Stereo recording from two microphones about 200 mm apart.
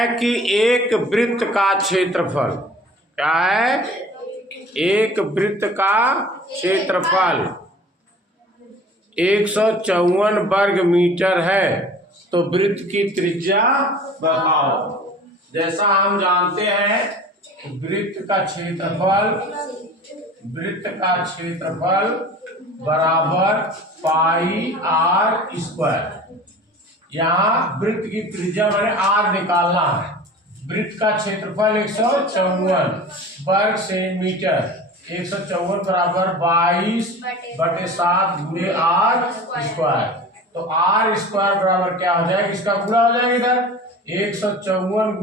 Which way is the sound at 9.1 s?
5° right (ahead or behind).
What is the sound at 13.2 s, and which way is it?
Speech, 45° right (ahead or behind).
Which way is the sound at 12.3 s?
25° right (ahead or behind).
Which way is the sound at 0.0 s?
Centre (ahead or behind).